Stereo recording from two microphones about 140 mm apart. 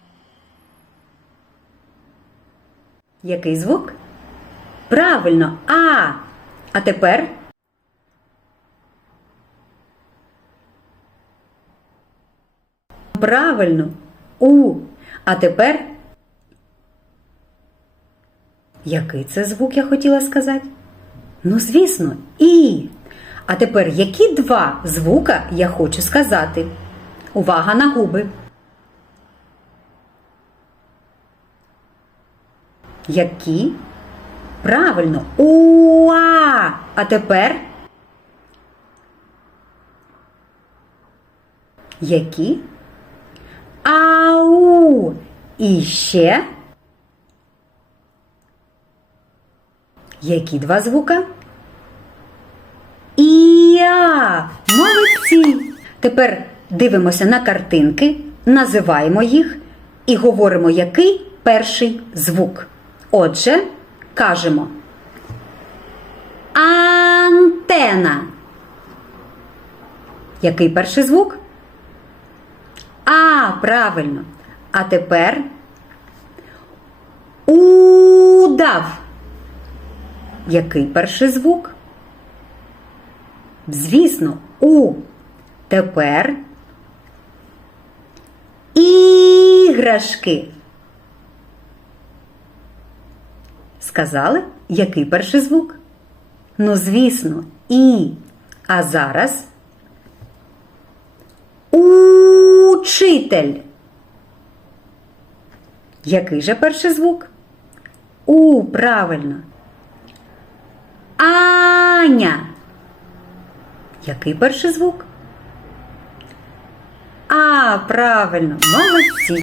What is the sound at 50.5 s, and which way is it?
Speech, 10° left (ahead or behind).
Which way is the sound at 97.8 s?
15° left (ahead or behind).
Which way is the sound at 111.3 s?
45° right (ahead or behind).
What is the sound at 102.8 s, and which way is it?
Speech, 20° left (ahead or behind).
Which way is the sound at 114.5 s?
15° left (ahead or behind).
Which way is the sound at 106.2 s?
15° left (ahead or behind).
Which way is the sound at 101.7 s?
5° right (ahead or behind).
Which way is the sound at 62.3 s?
Centre (ahead or behind).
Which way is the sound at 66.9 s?
45° right (ahead or behind).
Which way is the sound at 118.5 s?
Centre (ahead or behind).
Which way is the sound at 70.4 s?
10° left (ahead or behind).